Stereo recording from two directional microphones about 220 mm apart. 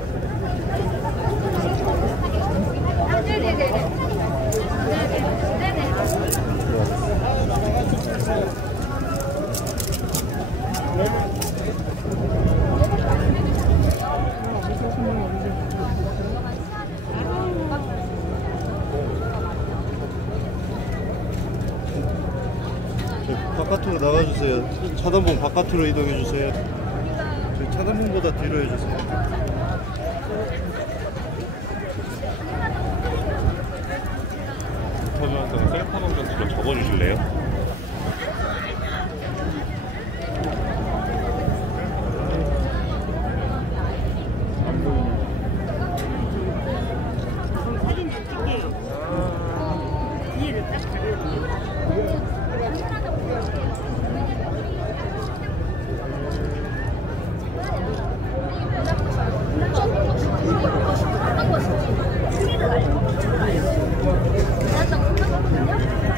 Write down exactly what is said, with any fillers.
바깥으로 나가주세요. 차단봉 바깥으로 이동해주세요. 차단봉보다 뒤로 해주세요. 인터뷰한테 셀카 방정식으로 적어주실래요?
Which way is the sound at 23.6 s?
35° left (ahead or behind).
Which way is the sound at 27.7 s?
45° left (ahead or behind).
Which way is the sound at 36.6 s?
40° left (ahead or behind).